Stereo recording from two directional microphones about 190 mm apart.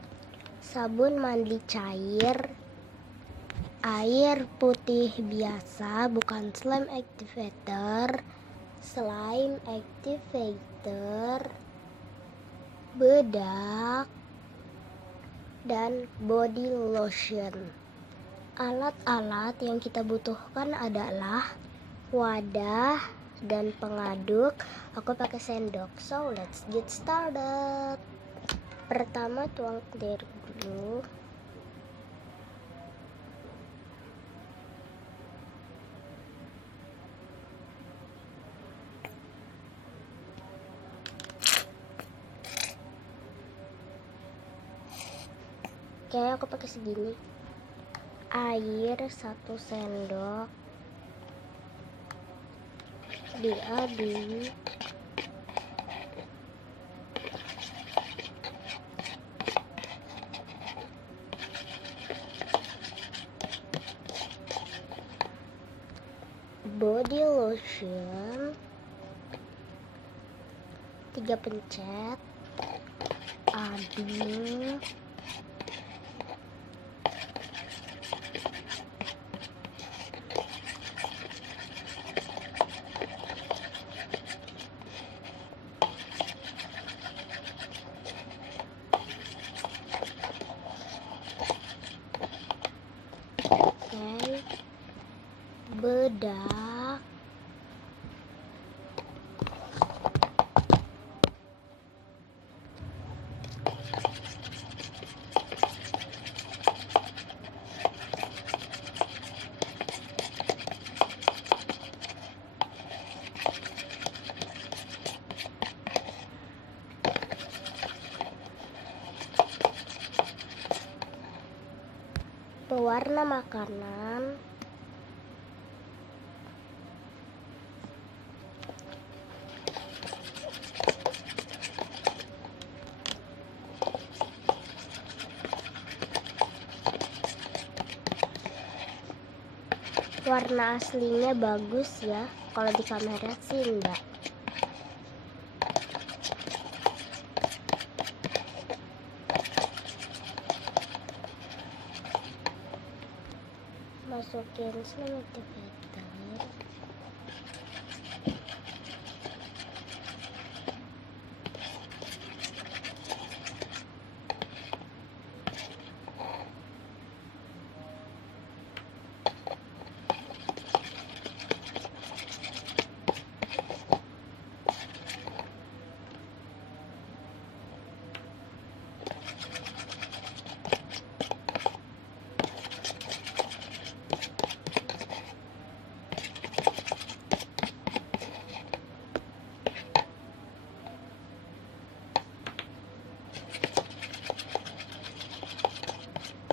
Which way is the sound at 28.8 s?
15° left (ahead or behind).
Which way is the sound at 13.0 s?
20° left (ahead or behind).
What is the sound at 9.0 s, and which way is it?
A woman's voice, 20° left (ahead or behind).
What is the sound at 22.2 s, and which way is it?
A woman's voice, 15° left (ahead or behind).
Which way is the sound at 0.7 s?
15° left (ahead or behind).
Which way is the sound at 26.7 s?
20° left (ahead or behind).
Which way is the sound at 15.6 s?
15° left (ahead or behind).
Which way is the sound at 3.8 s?
10° left (ahead or behind).